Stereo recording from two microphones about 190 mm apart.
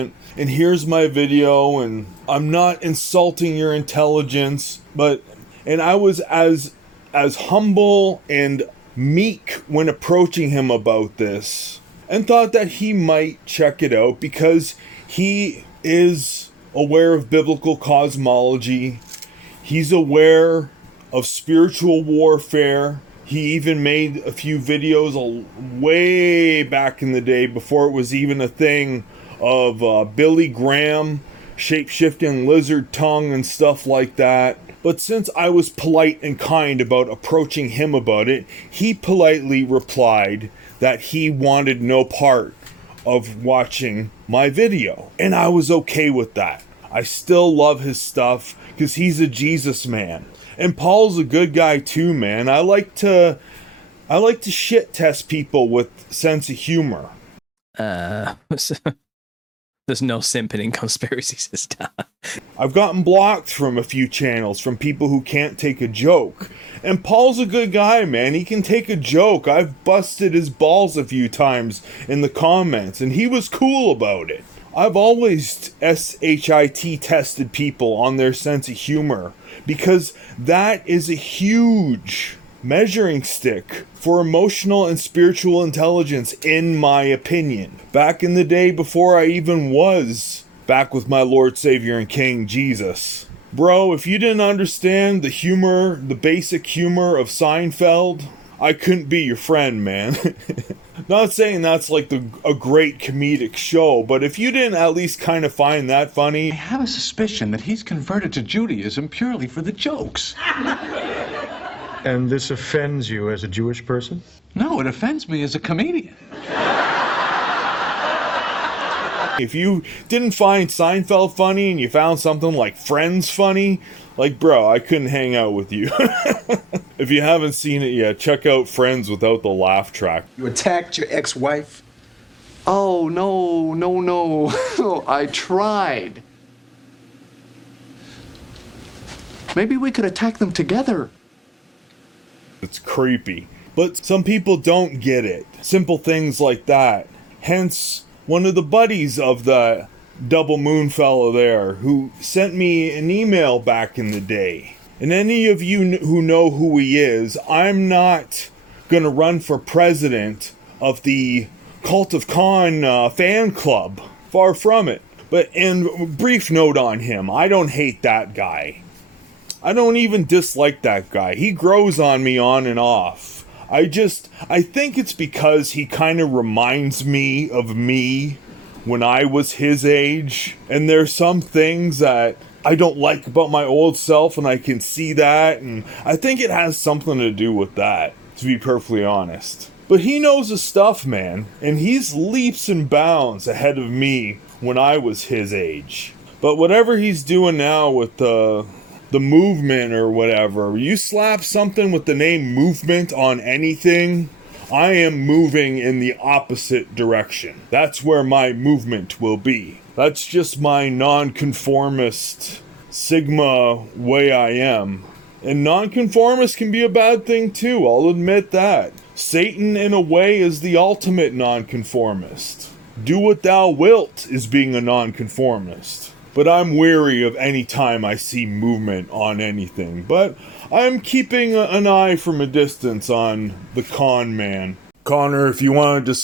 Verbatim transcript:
and here's my video, and I'm not insulting your intelligence, but and I was as as humble and meek when approaching him about this, and thought that he might check it out because he is aware of biblical cosmology. He's aware of spiritual warfare. He even made a few videos way back in the day before it was even a thing of uh, Billy Graham, shape-shifting lizard tongue and stuff like that. But since I was polite and kind about approaching him about it, he politely replied that he wanted no part of watching my video. And I was okay with that. I still love his stuff because he's a Jesus man. And Paul's a good guy too, man. I like to I like to shit test people with sense of humor. Uh There's no simping in conspiracies this time. I've gotten blocked from a few channels from people who can't take a joke. And Paul's a good guy, man. He can take a joke. I've busted his balls a few times in the comments, and he was cool about it. I've always S H I T tested people on their sense of humor because that is a huge measuring stick for emotional and spiritual intelligence, in my opinion. Back in the day before I even was back with my Lord, Savior, and King, Jesus. Bro, if you didn't understand the humor, the basic humor of Seinfeld, I couldn't be your friend, man. Not saying that's like the, a great comedic show, but if you didn't at least kind of find that funny... I have a suspicion that he's converted to Judaism purely for the jokes. And this offends you as a Jewish person? No, it offends me as a comedian. If you didn't find Seinfeld funny and you found something like Friends funny, like, bro, I couldn't hang out with you. If you haven't seen it yet, check out Friends without the laugh track. You attacked your ex-wife? Oh, no, no, no. I tried. Maybe we could attack them together. It's creepy. But some people don't get it. Simple things like that. Hence, one of the buddies of the Double Moon fellow there who sent me an email back in the day. And any of you who know who he is, I'm not going to run for president of the Cult of Khan uh, fan club. Far from it. But, and brief note on him, I don't hate that guy. I don't even dislike that guy. He grows on me on and off. I just, I think it's because he kind of reminds me of me when I was his age. And there's some things that I don't like about my old self, and I can see that. And I think it has something to do with that, to be perfectly honest. But he knows his stuff, man. And he's leaps and bounds ahead of me when I was his age. But whatever he's doing now with the... the movement or whatever, you slap something with the name movement on anything, I am moving in the opposite direction. That's where my movement will be. That's just my non-conformist Sigma way I am. And non-conformist can be a bad thing too, I'll admit that. Satan in a way is the ultimate non-conformist. Do what thou wilt is being a non-conformist. But I'm weary of any time I see movement on anything. But I'm keeping an eye from a distance on the con man. Connor, if you want to discuss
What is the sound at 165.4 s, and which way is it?
Speech, 35° right (ahead or behind).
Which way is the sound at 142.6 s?
35° right (ahead or behind).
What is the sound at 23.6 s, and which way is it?
Speech, 45° right (ahead or behind).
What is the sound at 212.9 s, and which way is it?
Speech, 40° right (ahead or behind).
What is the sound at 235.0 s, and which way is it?
Speech, 20° right (ahead or behind).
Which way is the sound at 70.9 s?
35° right (ahead or behind).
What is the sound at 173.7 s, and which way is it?
Speech, 45° right (ahead or behind).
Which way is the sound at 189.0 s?
40° right (ahead or behind).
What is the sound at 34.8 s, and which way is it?
Speech, 35° right (ahead or behind).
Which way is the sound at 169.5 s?
30° right (ahead or behind).